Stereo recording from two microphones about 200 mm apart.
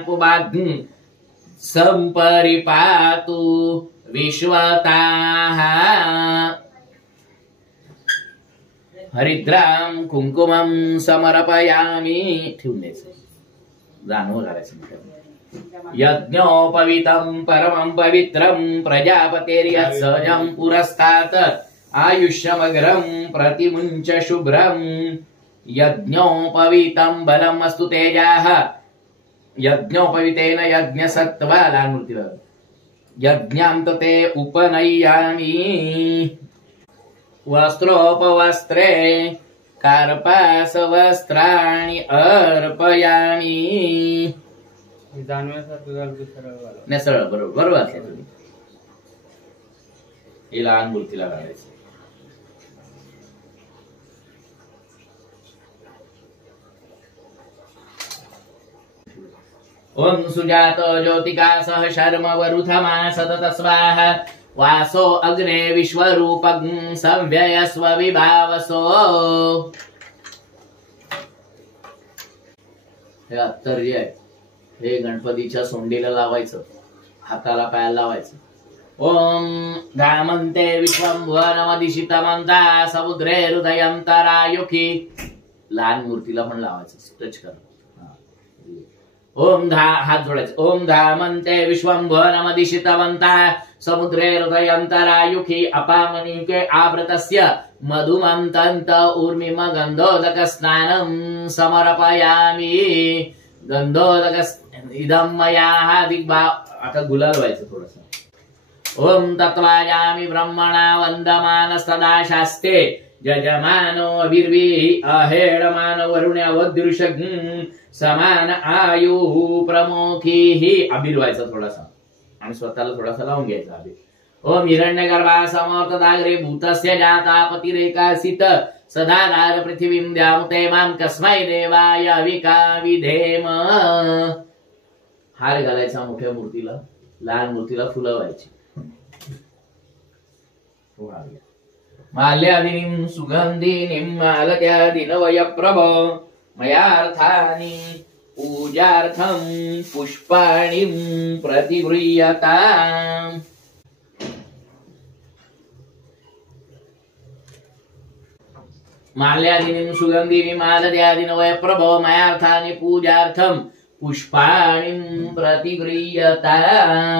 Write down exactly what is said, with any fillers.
संपरिपातु विश्वताः हरिद्रां कुंकुमं समर्पयामि ठेवून जाणव घालायचं यज्ञोपवीतं परमं पवित्रं प्रजापतेर्यत्सजं पुरस्तात् आयुष्यमग्रं प्रतिमुञ्च शुभ्रं यज्ञोपवीतं बलम् अस्तु तेजाः यज्ञोपवीतेन यज्ञसत्त्वा लान्मूर्ति यज्ञं ते उपनय्यामि वस्त्रोपवस्त्रे कार्पासवस्त्राणि अर्पयामि जाणवण्यासारखं सरळ बरोबर बरोबर आहे तुम्ही हे लहान मूर्तीला घालायचं ओम सुजात ज्योतिका सह शर्म वरुथमा सतत स्वाहा वासो अग्ने विश्वरूपं संव्ययस्व विभावसो हे अत्तर जे आहे हे गणपतीच्या सोंडीला लावायचं हाताला पायाला लावायचं ओम धामन्ते विश्वंभुवनमदिशितमन्ता समुद्रे हृदयंतरायुखी लहान मूर्तीला पण लावायचं टच कर ओम धा हात जोडायचे ओम धामन्ते विश्वंभुवनमदिशितमन्ता समुद्रे हृदयंतरायुखी अपामनिके आवृतस्य मधुमन्तन्त ऊर्मिम गन्धोदक स्नानं समर्पयामि गन्धोदक इदं मया दिग्भा आता गुलाल व्हायचं थोडंसं ओम तत्वायामि ब्रह्मणा वन्दमान सदा शास्ते जजमानो अभिर्वी अहेडमान वरुण्य वदृशग् समान आयु प्रमुखी ही अभिर्वायचं थोडासा आणि स्वतःला थोडासा लावून घ्यायचा अभिर ओम हिरण्यगर्भा समर्थदाग्रे भूतस्य जाता पतिरेकासित सदाधार पृथिवीं द्यामुते मां कस्मै देवाय अविका विधेम हार घालायचा मोठ्या मूर्तीला लहान मूर्तीला फुलं व्हायची माल्यादिनीं सुगंधिनीं मालत्यादिनवय प्रभो मयार्थानि पूजार्थं पुष्पाणि प्रतिगृह्यताम् माल्यादिनीं सुगंधिनीं मालत्यादिनवय प्रभो मयार्थानि पूजार्थं पुष्पाणि प्रतिगृह्यताम्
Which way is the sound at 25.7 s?
60° left (ahead or behind).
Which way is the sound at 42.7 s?
60° left (ahead or behind).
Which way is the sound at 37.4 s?
55° left (ahead or behind).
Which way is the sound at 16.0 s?
55° left (ahead or behind).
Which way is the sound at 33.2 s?
60° left (ahead or behind).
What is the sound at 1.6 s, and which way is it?
Speech, 55° left (ahead or behind).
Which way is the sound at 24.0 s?
60° left (ahead or behind).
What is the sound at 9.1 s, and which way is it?
Speech, 60° left (ahead or behind).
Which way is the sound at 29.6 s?
60° left (ahead or behind).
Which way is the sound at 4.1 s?
55° left (ahead or behind).